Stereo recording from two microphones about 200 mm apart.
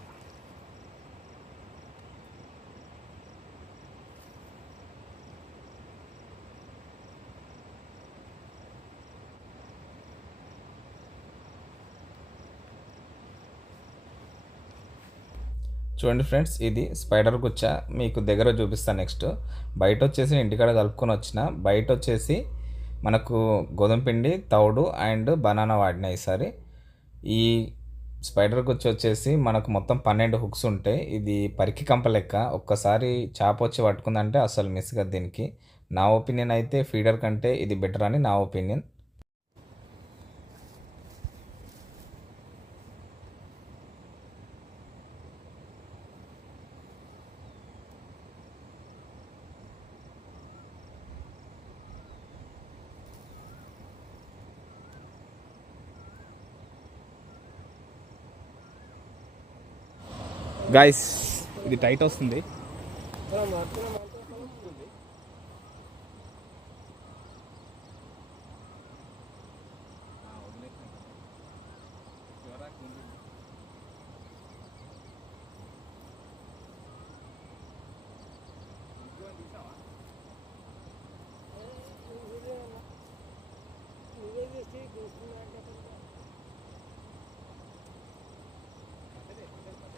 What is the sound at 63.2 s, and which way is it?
Speech, 25° right (ahead or behind).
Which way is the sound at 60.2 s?
25° right (ahead or behind).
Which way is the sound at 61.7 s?
55° right (ahead or behind).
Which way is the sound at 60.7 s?
10° right (ahead or behind).